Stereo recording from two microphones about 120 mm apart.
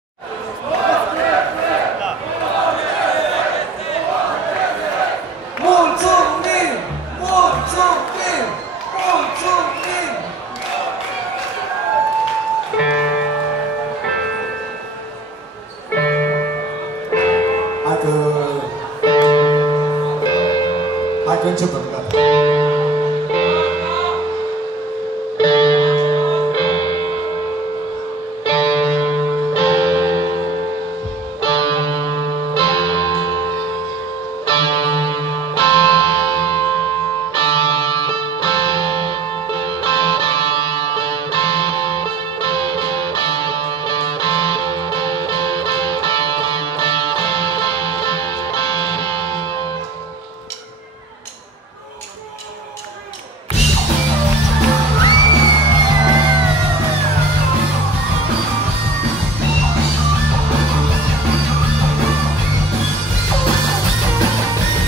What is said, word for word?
跟这本的，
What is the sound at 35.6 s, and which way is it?
Music, 35° left (ahead or behind).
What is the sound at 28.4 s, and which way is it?
Music, 45° left (ahead or behind).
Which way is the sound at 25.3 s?
35° left (ahead or behind).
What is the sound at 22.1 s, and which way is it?
Music, 50° left (ahead or behind).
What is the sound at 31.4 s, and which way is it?
Music, 40° left (ahead or behind).